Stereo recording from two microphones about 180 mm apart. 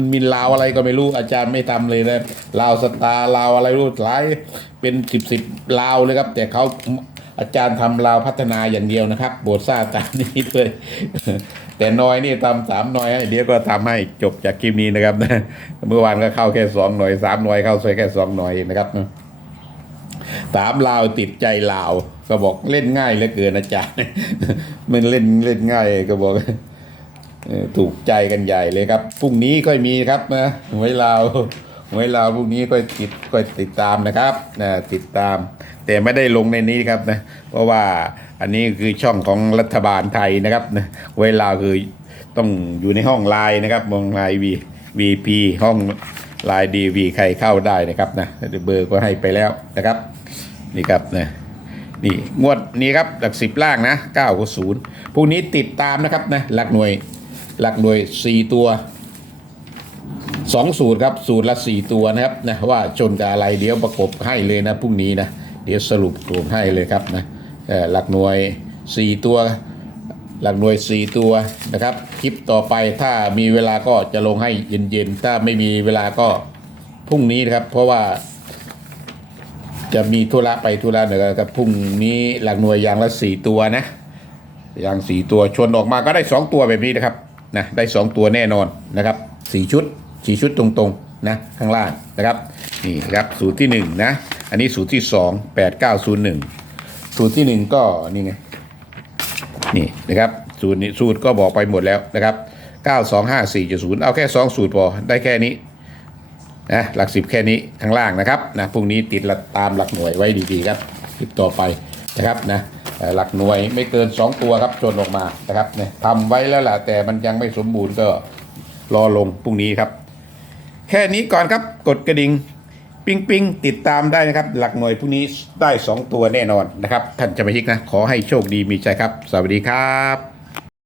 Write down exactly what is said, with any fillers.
มีลาวอะไรก็ไม่รู้อาจารย์ไม่ทำเลยนะลาวสตาร์ลาวอะไรรู้หลายเป็นสิบสิบลาวเลยครับแต่เขาอาจารย์ทำลาวพัฒนาอย่างเดียวนะครับโบสถ์ซ่าตามนี้ด้วยแต่น้อยนี่ทำสามน้อยให้เดี๋ยวก็ทำให้จบจากคลิปนี้นะครับนะเมื่อวานก็เข้าแค่สองหน่อยสามหน่อยเข้าใส่แค่สองหน่อยนะครับถามลาวติดใจลาวก็บอกเล่นง่ายเหลือเกินอาจารย์มันเล่นเล่นง่ายก็บอกถูกใจกันใหญ่เลยครับพรุ่งนี้ค่อยมีครับนะหวยลาวหวยลาวพรุ่งนี้ค่อยติดค่อยติดตามนะครับนะติดตามแต่ไม่ได้ลงในนี้ครับนะเพราะว่าอันนี้คือช่องของรัฐบาลไทยนะครับนะหวยลาวคือต้องอยู่ในห้องไลน์นะครับมองไลน์วีวีพีห้องไลน์ดีวีใครเข้าได้นะครับนะเบอร์ก็ให้ไปแล้วนะครับนี่ครับนะนี่งวดนี้ครับหลักสิบล่างนะเก้ากับศูนย์พรุ่งนี้ติดตามนะครับนะหลักหน่วยหลักหน่วยสี่ตัวสองสูตรครับสูตรละสี่ตัวนะครับนะว่าชนกับอะไรเดี๋ยวประกบให้เลยนะพรุ่งนี้นะเดี๋ยวสรุปรวมให้เลยครับนะหลักหน่วยสี่ตัวหลักหน่วยสี่ตัวนะครับคลิปต่อไปถ้ามีเวลาก็จะลงให้เย็นๆถ้าไม่มีเวลาก็พรุ่งนี้นะครับเพราะว่าจะมีธุระไปธุระหน่อยกับพรุ่งนี้หลักหน่วยอย่างละสี่ตัวนะอย่างสี่ตัวชนออกมาก็ได้สองตัวแบบนี้นะครับนะได้สองตัวแน่นอนนะครับสี่ชุดสี่ชุดตรงๆนะข้างล่างนะครับนี่ครับสูตรที่หนึ่งนะอันนี้สูตรที่สองแปดเก้าศูนย์หนึ่งสูตรที่หนึ่งก็นี่ไงนี่นะครับสูตรนี้สูตรก็บอกไปหมดแล้วนะครับเก้าสองห้าสี่จุดศูนย์เอาแค่สองสูตรพอได้แค่นี้นะหลักสิบแค่นี้ข้างล่างนะครับนะพรุ่งนี้ติดตามหลักหน่วยไว้ดีๆครับคลิปต่อไปนะครับนะหลักหน่วยไม่เกินสองตัวครับชนออกมานะครับเนี่ยทำไว้แล้วล่ะแต่มันยังไม่สมบูรณ์ก็รอลงพรุ่งนี้ครับแค่นี้ก่อนครับกดกระดิ่งปิ๊งปิ๊งติดตามได้นะครับหลักหน่วยพรุ่งนี้ได้สองตัวแน่นอนนะครับท่านสมาชิกนะขอให้โชคดีมีใจครับสวัสดีครับ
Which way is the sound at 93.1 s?
5° left (ahead or behind).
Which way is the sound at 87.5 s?
5° left (ahead or behind).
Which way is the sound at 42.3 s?
10° left (ahead or behind).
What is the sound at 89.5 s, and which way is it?
Speech, 20° right (ahead or behind).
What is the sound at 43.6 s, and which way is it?
Speech, 10° left (ahead or behind).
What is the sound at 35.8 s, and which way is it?
A man's voice, centre (ahead or behind).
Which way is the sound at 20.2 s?
30° right (ahead or behind).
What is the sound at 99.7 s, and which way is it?
Speech, 10° left (ahead or behind).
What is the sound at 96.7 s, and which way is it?
Speech, 20° right (ahead or behind).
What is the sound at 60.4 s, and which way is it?
Speech, 30° right (ahead or behind).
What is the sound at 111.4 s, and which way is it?
Speech, 30° right (ahead or behind).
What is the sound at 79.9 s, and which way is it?
Speech, 25° right (ahead or behind).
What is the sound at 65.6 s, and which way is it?
Speech, 25° right (ahead or behind).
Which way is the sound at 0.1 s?
20° right (ahead or behind).